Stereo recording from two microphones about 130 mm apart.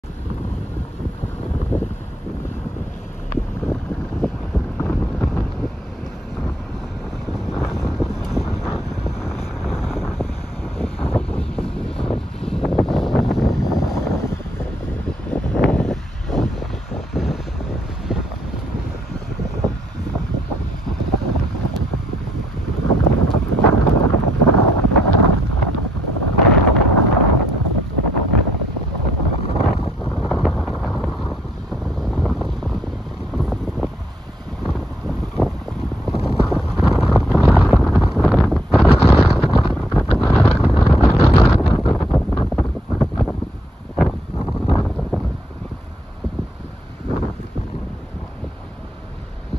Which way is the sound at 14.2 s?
20° left (ahead or behind).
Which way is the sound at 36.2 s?
5° right (ahead or behind).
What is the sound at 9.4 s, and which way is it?
Vehicle, 5° right (ahead or behind).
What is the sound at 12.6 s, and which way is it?
Wind noise, 5° left (ahead or behind).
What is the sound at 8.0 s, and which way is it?
Wind noise, 5° right (ahead or behind).